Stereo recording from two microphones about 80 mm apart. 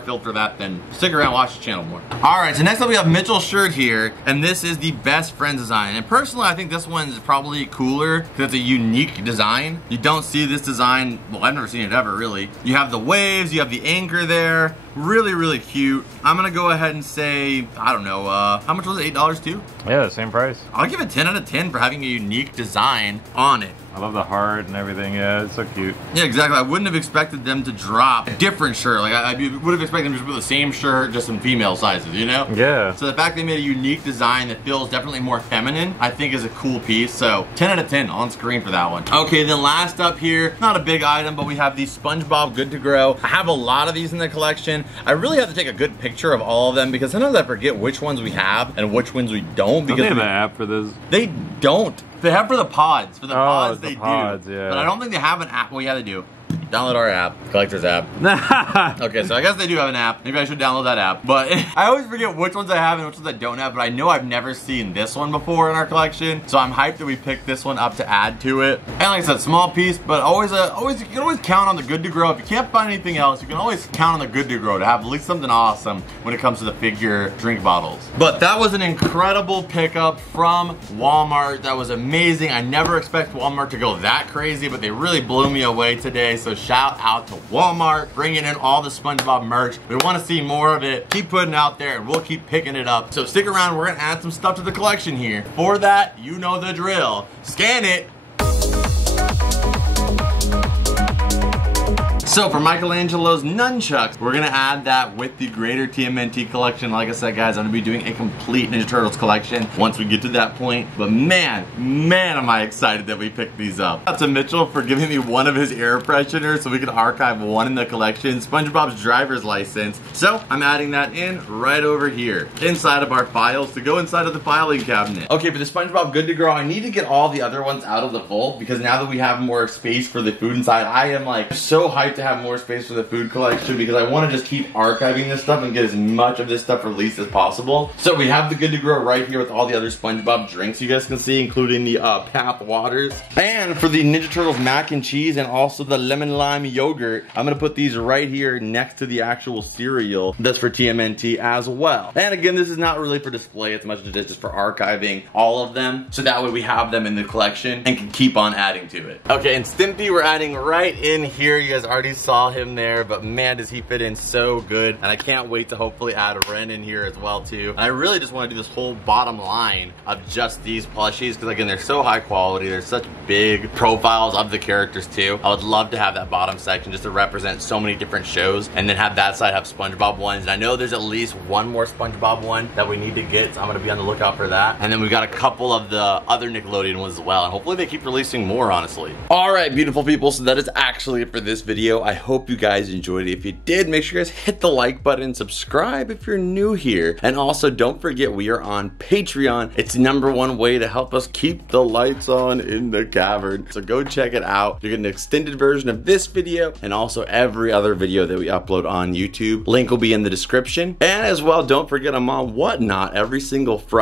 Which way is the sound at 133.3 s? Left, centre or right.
Right.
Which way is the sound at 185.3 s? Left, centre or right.
Centre.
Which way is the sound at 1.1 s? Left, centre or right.
Centre.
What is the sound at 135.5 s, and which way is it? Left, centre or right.
Speech, left.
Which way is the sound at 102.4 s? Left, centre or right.
Centre.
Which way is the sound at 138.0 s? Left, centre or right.
Right.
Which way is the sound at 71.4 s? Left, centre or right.
Centre.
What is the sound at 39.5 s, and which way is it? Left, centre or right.
A man's voice, centre.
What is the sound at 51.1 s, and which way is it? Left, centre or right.
A man's voice, centre.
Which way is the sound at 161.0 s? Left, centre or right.
Centre.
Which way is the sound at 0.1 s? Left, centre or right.
Centre.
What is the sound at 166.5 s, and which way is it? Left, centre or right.
Speech, right.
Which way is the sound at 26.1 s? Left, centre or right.
Centre.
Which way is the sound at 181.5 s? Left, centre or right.
Right.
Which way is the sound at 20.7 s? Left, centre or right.
Centre.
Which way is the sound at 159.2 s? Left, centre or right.
Centre.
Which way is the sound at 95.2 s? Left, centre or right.
Centre.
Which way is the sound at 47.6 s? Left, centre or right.
Centre.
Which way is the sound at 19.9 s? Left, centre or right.
Right.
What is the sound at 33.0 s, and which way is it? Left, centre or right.
A man's voice, centre.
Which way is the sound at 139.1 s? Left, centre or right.
Left.